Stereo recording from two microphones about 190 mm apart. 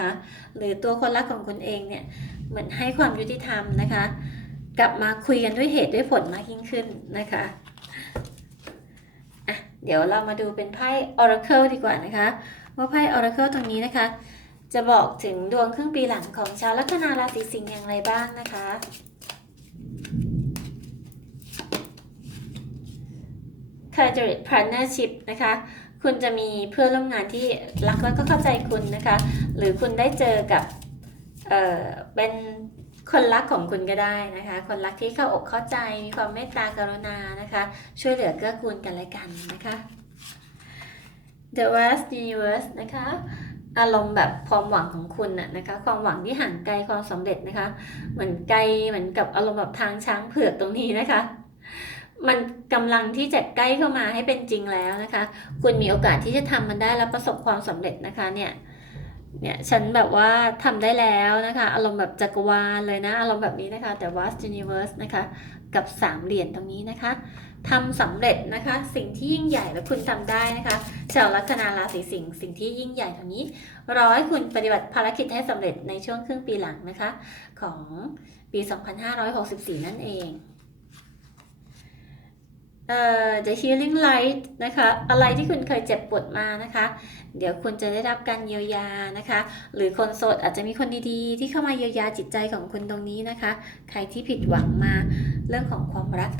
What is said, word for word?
หรือตัวคนรักของคุณเองเนี่ยเหมือนให้ความยุติธรรมนะคะกลับมาคุยกันด้วยเหตุด้วยผลมากยิ่งขึ้นนะคะอ่ะเดี๋ยวเรามาดูเป็นไพ่ Oracle ดีกว่านะคะว่าไพ่ Oracle ตรงนี้นะคะจะบอกถึงดวงครึ่งปีหลังของชาวลัคนาราศีสิงห์อย่างไรบ้างนะคะCourageous Partnership นะคะคุณจะมีเพื่อนร่วมงานที่รักและก็เข้าใจคุณนะคะหรือคุณได้เจอกับเอ่อเป็นคนรักของคุณก็ได้นะคะคนรักที่เข้าอกเข้าใจมีความเมตตากรุณานะคะช่วยเหลือเกื้อกูลกันและกันนะคะ The Vast Universe นะคะอารมณ์แบบความหวังของคุณน่ะนะคะความหวังที่ห่างไกลความสำเร็จนะคะเหมือนไกลเหมือนกับอารมณ์แบบทางช้างเผือกตรงนี้นะคะมันกำลังที่จะใกล้เข้ามาให้เป็นจริงแล้วนะคะคุณมีโอกาสที่จะทำมันได้แล้วประสบความสำเร็จนะคะเนี่ยเนี่ยฉันแบบว่าทำได้แล้วนะคะอารมณ์แบบจักรวาลเลยนะอารมณ์แบบนี้นะคะแต่ Vast Universe นะคะกับสามเหรียญตรงนี้นะคะทำสำเร็จนะคะสิ่งที่ยิ่งใหญ่และคุณทำได้นะคะชาวลัคนาราศีสิงห์สิ่งที่ยิ่งใหญ่ตรงนี้รอให้คุณปฏิบัติภารกิจให้สำเร็จในช่วงครึ่งปีหลังนะคะของปีสองพันห้าร้อยหกสิบสี่นั่นเองเอ่อ The Healing Light นะคะอะไรที่คุณเคยเจ็บปวดมานะคะเดี๋ยวคุณจะได้รับการเยียวยานะคะหรือคนโสดอาจจะมีคนดีๆที่เข้ามาเยียวยาจิตใจของคุณตรงนี้นะคะใครที่ผิดหวังมาเรื่องของความรัก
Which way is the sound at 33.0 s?
55° left (ahead or behind).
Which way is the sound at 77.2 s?
55° left (ahead or behind).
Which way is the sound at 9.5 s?
55° left (ahead or behind).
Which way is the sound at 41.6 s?
50° left (ahead or behind).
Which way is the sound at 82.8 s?
55° left (ahead or behind).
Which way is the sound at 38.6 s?
55° left (ahead or behind).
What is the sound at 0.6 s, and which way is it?
A woman's voice, 55° left (ahead or behind).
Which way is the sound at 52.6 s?
60° left (ahead or behind).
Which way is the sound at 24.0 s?
60° left (ahead or behind).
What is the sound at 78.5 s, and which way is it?
A woman's voice, 55° left (ahead or behind).